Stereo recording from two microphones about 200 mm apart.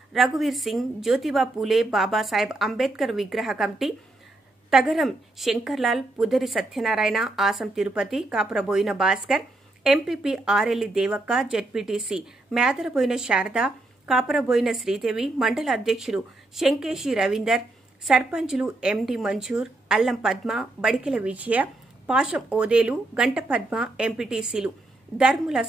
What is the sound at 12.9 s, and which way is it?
A woman's voice, 5° right (ahead or behind).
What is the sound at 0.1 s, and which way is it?
A woman's voice, centre (ahead or behind).